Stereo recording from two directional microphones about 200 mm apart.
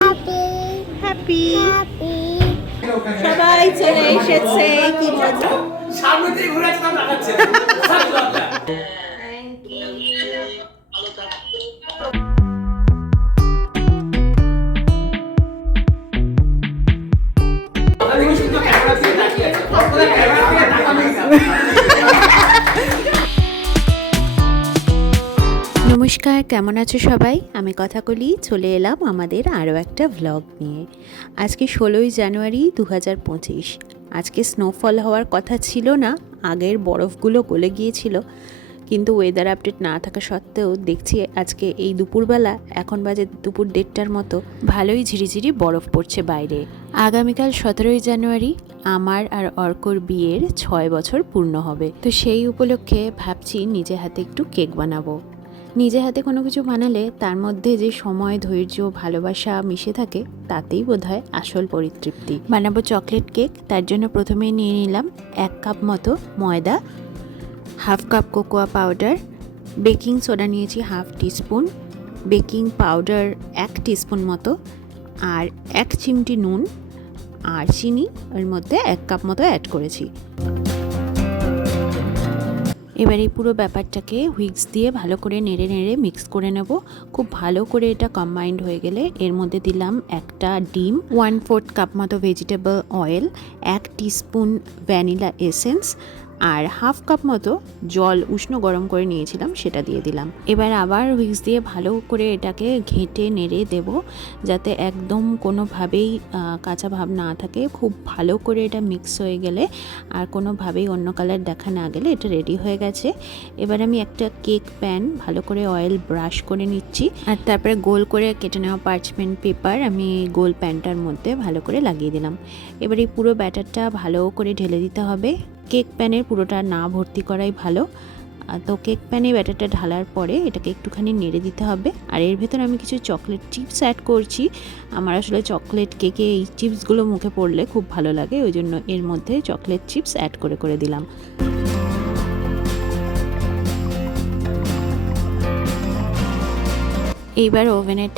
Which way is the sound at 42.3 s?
45° right (ahead or behind).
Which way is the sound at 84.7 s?
40° right (ahead or behind).